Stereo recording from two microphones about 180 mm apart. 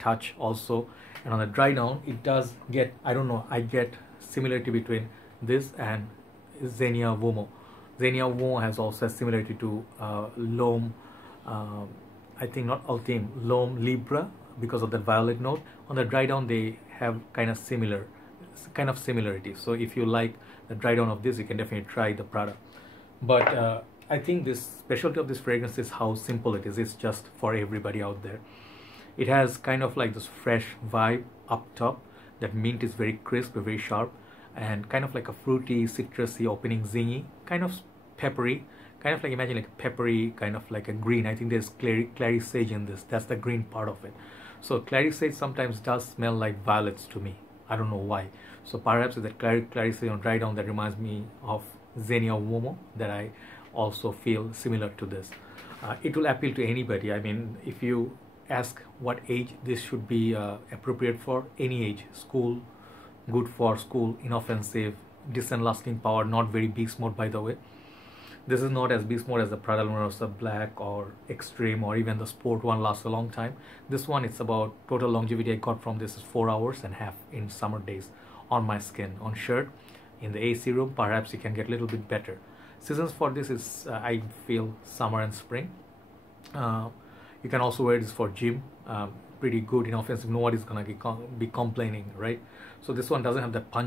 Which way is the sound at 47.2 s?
10° left (ahead or behind).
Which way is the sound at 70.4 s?
10° left (ahead or behind).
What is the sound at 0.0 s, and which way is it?
Speech, 5° left (ahead or behind).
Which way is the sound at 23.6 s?
40° left (ahead or behind).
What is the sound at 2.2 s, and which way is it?
Speech, 35° left (ahead or behind).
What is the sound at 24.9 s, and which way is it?
Speech, 10° left (ahead or behind).